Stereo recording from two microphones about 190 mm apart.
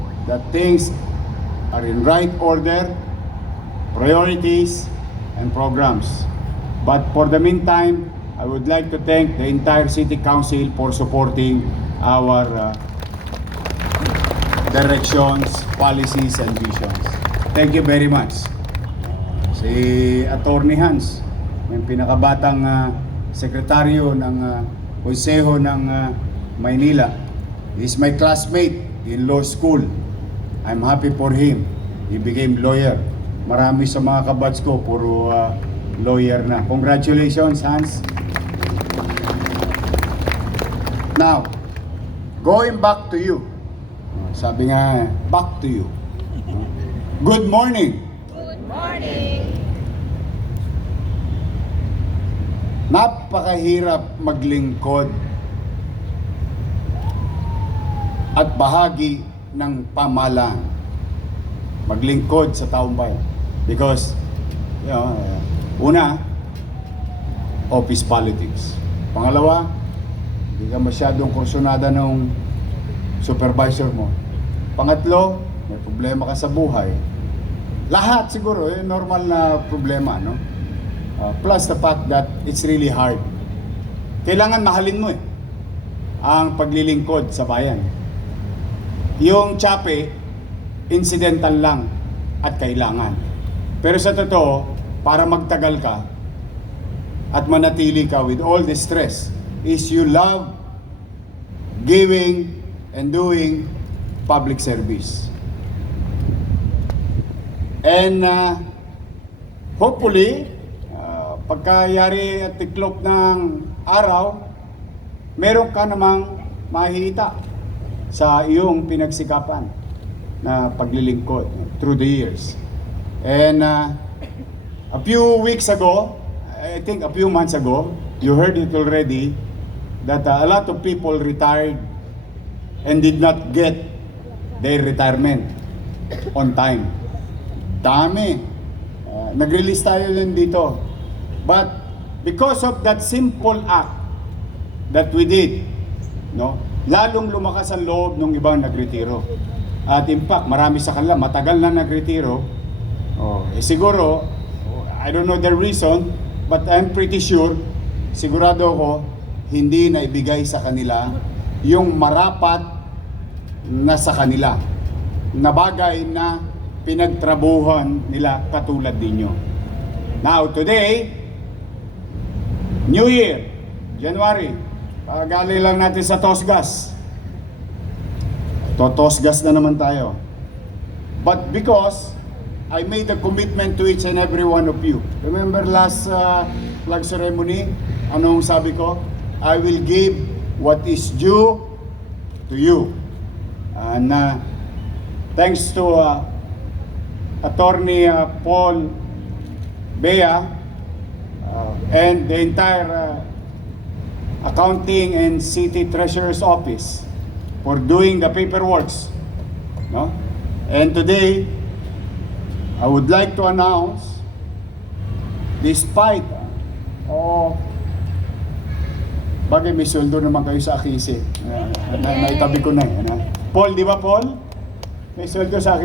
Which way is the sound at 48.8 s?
15° right (ahead or behind).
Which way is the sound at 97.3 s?
40° left (ahead or behind).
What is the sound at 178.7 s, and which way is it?
A man's voice, 35° left (ahead or behind).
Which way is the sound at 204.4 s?
35° left (ahead or behind).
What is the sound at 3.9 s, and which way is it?
A man's voice, 35° left (ahead or behind).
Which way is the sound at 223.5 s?
40° left (ahead or behind).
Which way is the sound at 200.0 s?
40° left (ahead or behind).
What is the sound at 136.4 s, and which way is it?
A man's voice, 40° left (ahead or behind).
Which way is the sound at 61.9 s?
35° left (ahead or behind).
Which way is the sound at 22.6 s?
55° right (ahead or behind).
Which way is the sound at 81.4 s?
35° left (ahead or behind).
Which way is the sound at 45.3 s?
35° left (ahead or behind).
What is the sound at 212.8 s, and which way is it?
Speech, 40° left (ahead or behind).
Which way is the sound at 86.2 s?
40° left (ahead or behind).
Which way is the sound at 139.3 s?
40° left (ahead or behind).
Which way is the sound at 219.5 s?
35° left (ahead or behind).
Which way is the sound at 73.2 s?
35° left (ahead or behind).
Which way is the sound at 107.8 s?
40° left (ahead or behind).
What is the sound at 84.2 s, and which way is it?
A man's voice, 40° left (ahead or behind).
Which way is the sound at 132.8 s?
40° left (ahead or behind).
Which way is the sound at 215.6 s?
40° left (ahead or behind).